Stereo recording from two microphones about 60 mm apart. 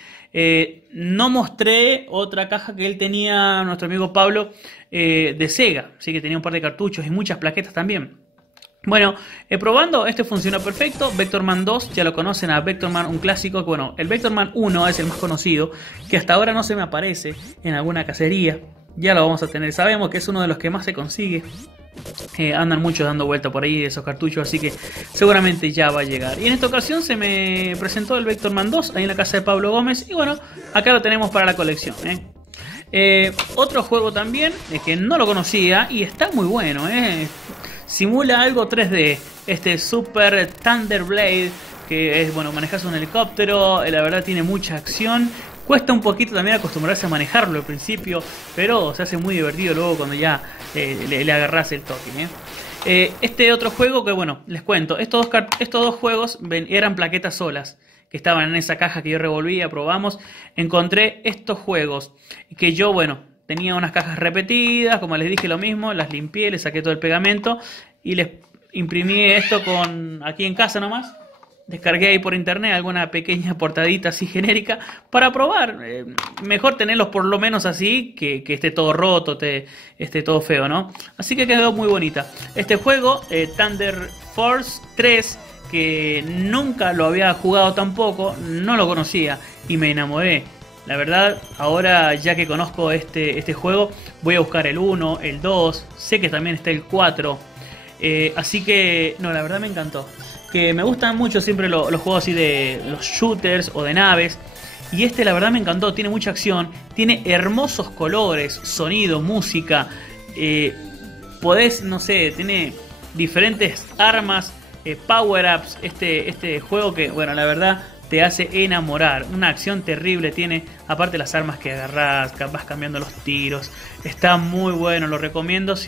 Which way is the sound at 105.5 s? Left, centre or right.
Centre.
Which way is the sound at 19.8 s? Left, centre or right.
Right.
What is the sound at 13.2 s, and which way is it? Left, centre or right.
Speech, right.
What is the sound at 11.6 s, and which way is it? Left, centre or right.
Speech, right.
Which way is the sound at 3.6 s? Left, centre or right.
Right.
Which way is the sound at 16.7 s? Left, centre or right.
Right.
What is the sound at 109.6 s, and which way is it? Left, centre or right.
A man's voice, right.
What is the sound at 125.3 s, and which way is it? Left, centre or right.
Speech, centre.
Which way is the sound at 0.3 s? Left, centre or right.
Right.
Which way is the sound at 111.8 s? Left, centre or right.
Right.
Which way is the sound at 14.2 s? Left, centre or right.
Right.